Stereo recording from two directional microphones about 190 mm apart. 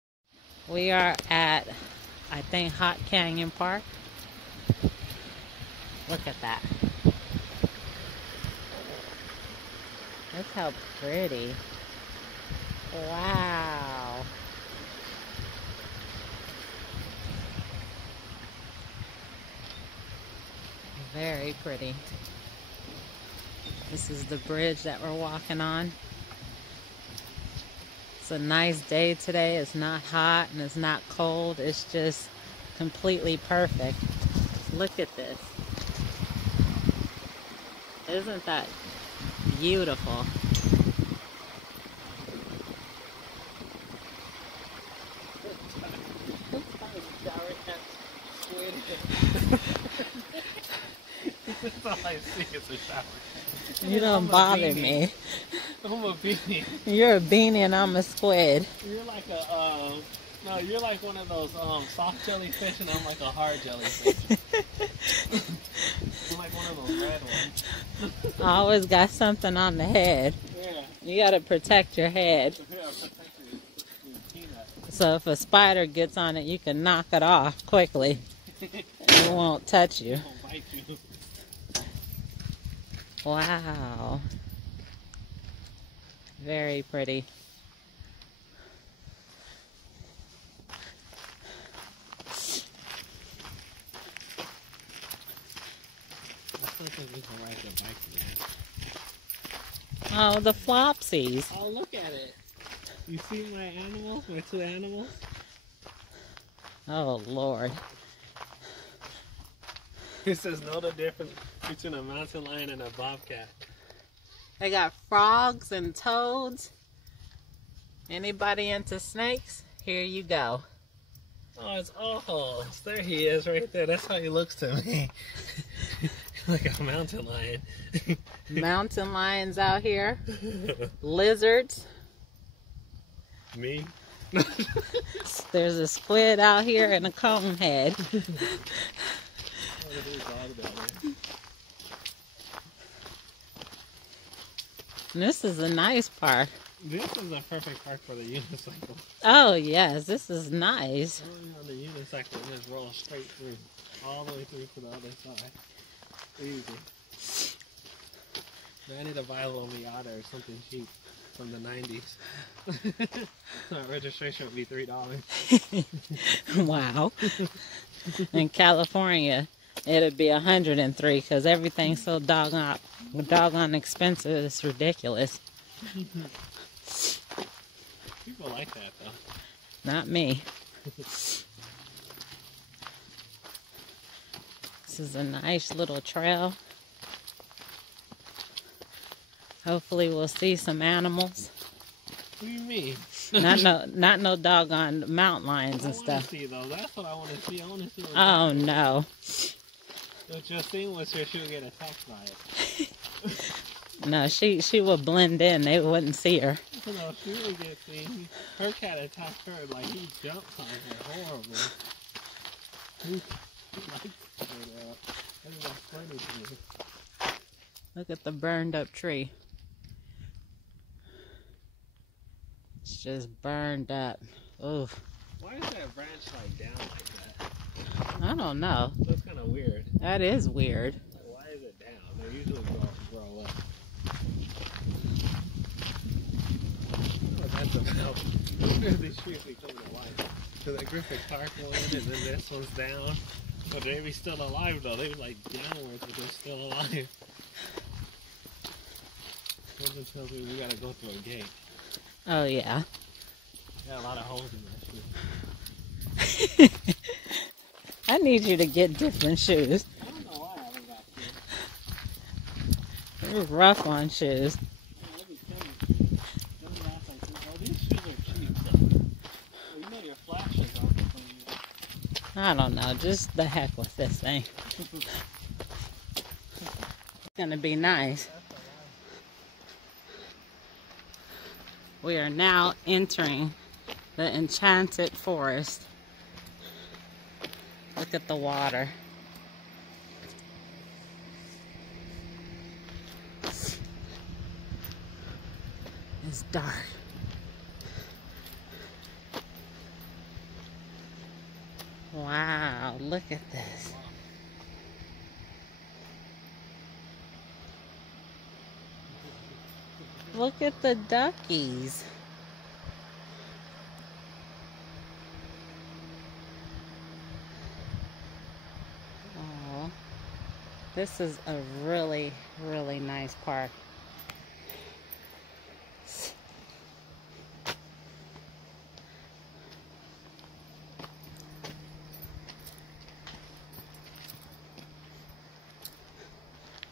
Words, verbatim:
We are at, I think, Hot Canyon Park. Look at that. Look how pretty. Wow. Very pretty. This is the bridge that we're walking on. It's a nice day today. It's not hot and it's not cold. It's just completely perfect. Look at this. Isn't that beautiful? That's all I see is a shower. You don't bother me. I'm a beanie. You're a beanie and I'm a squid. You're like a, uh, no, you're like one of those um, soft jellyfish and I'm like a hard jellyfish. I'm like one of those red ones. I always got something on the head. Yeah. You gotta protect your head. Yeah, protect your, your peanut. So if a spider gets on it, you can knock it off quickly. It won't touch you. It won't bite you. Wow. Very pretty. Oh, the Flopsies. Oh, look at it. You see my animals? My two animals? Oh, Lord. It says know the difference between a mountain lion and a bobcat. They got frogs and toads. Anybody into snakes? Here you go. Oh, it's awful. There he is right there. That's how he looks to me. Like a mountain lion. Mountain lions out here. Lizards. Me. There's a squid out here and a conehead. This is a nice park. This is a perfect park for the unicycle. Oh yes, this is nice. Going on the unicycle and just roll straight through, all the way through to the other side. Easy. I need to buy a little Miata or something cheap from the nineties. That registration would be three dollars. Wow. In California, it'd be a hundred and three because everything's so doggone, doggone expensive. It's ridiculous. People like that, though. Not me. This is a nice little trail. Hopefully we'll see some animals. What do you mean? Not no, not no doggone mountain lions and stuff. See, though. That's what I want to see. I want to see. What oh no! What your thing was here, she'll get attacked by it. No, she she will blend in. They wouldn't see her. No, she would get seen. Her cat attacked her like he jumped on her. Horrible. He likes it. That's funny to me. Look at the burned up tree. It's just burned up. Oof. Why is that branch like down like that? I don't know. That's kind of weird. That is weird. Like, why is it down? They usually grow, grow up. Oh, that's a mouth. I wonder if these trees be coming alive. So that Griffith Park one and then this one's down. But they be still alive though. They be like downwards, but they're still alive. Something tells me we gotta go through a gate. Oh yeah. Got a lot of holes in that shoe. I need you to get different shoes. I don't know why I haven't got shoes. You're rough on shoes. Yeah, be killing. Oh, these shoes are cheap though. Well, you know your flashes aren't clean. I don't know. Just the heck with this thing. It's gonna be nice. We are now entering the enchanted forest. Look at the water. It's dark. Wow, look at this. Look at the duckies. Oh, this is a really, really nice park.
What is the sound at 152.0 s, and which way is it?
Speech, 50° left (ahead or behind).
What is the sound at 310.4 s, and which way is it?
Speech, 20° left (ahead or behind).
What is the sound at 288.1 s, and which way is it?
Speech, 25° left (ahead or behind).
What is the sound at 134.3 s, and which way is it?
Speech, 70° left (ahead or behind).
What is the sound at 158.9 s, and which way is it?
Speech, 50° left (ahead or behind).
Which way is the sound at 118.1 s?
5° left (ahead or behind).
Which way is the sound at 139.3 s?
35° left (ahead or behind).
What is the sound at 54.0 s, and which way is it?
Speech, 25° left (ahead or behind).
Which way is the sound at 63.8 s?
20° left (ahead or behind).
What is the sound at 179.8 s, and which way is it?
Speech, 30° left (ahead or behind).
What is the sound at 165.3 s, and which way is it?
Speech, 20° left (ahead or behind).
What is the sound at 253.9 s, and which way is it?
Speech, 30° left (ahead or behind).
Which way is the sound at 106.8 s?
30° left (ahead or behind).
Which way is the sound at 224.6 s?
10° left (ahead or behind).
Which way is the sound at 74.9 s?
25° left (ahead or behind).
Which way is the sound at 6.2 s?
10° left (ahead or behind).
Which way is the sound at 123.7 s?
60° left (ahead or behind).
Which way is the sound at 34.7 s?
10° left (ahead or behind).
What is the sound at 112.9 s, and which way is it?
Speech, 15° left (ahead or behind).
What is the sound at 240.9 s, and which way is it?
Speech, 50° left (ahead or behind).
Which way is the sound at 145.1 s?
25° left (ahead or behind).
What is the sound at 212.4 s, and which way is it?
Walk, 25° left (ahead or behind).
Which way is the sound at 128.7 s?
10° left (ahead or behind).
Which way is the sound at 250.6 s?
45° left (ahead or behind).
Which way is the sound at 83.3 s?
35° left (ahead or behind).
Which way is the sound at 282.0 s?
25° left (ahead or behind).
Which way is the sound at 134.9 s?
65° left (ahead or behind).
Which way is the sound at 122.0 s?
35° left (ahead or behind).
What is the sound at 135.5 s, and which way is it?
Speech, 20° left (ahead or behind).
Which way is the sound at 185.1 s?
35° left (ahead or behind).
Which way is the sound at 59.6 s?
35° right (ahead or behind).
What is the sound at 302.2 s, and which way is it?
Speech, 15° left (ahead or behind).